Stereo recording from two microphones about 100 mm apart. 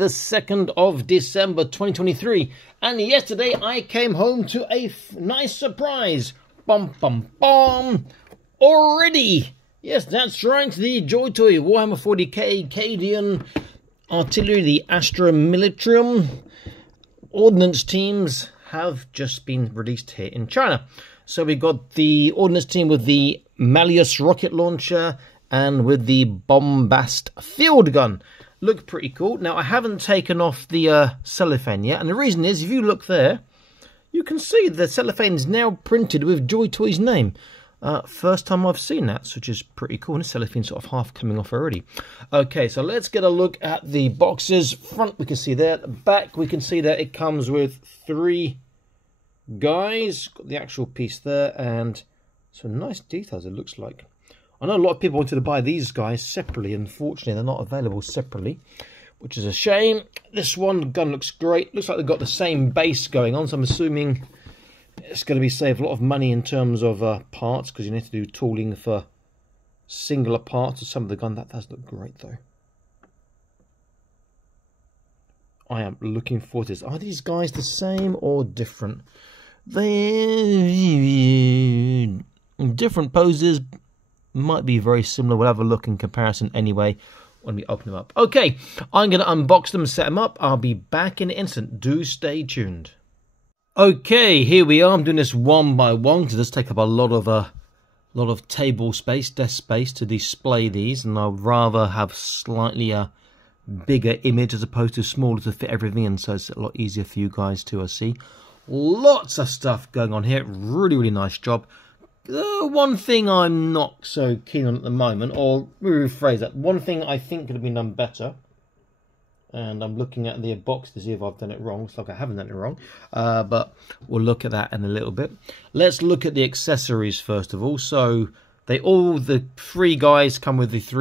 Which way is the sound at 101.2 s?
25° right (ahead or behind).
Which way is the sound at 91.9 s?
15° right (ahead or behind).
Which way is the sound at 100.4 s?
50° right (ahead or behind).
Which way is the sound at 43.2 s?
35° right (ahead or behind).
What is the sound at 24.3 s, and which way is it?
Speech, 40° right (ahead or behind).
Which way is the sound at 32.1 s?
50° right (ahead or behind).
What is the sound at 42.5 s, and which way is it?
Speech, 20° right (ahead or behind).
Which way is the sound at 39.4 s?
25° right (ahead or behind).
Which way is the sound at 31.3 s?
25° right (ahead or behind).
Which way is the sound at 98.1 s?
90° right.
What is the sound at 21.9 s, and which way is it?
Speech, 25° right (ahead or behind).